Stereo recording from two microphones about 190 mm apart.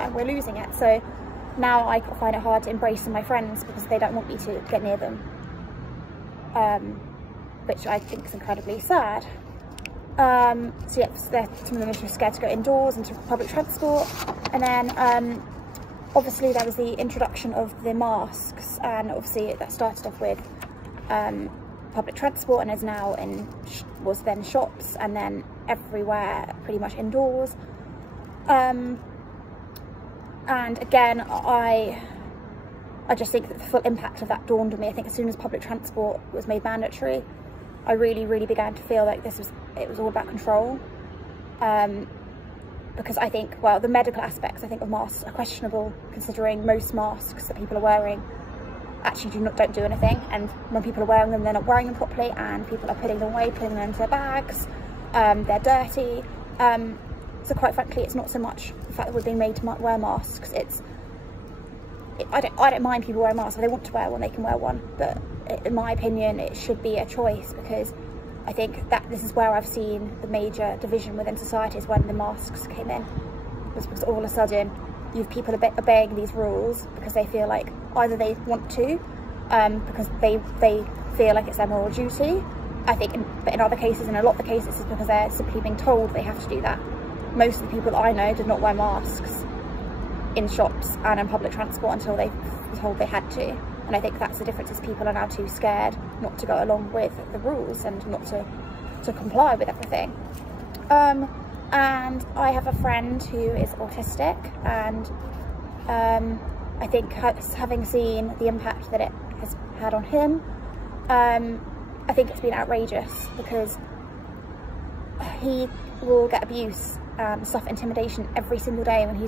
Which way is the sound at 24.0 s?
5° left (ahead or behind).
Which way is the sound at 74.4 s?
5° left (ahead or behind).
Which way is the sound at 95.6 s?
5° left (ahead or behind).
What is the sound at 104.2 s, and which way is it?
A woman's voice, centre (ahead or behind).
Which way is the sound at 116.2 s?
5° left (ahead or behind).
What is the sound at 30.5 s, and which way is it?
A woman's voice, 5° left (ahead or behind).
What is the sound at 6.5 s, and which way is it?
A woman's voice, 10° left (ahead or behind).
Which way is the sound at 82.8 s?
5° left (ahead or behind).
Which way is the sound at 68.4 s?
5° left (ahead or behind).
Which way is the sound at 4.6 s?
5° left (ahead or behind).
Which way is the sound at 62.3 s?
5° left (ahead or behind).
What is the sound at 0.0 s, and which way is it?
A woman's voice, centre (ahead or behind).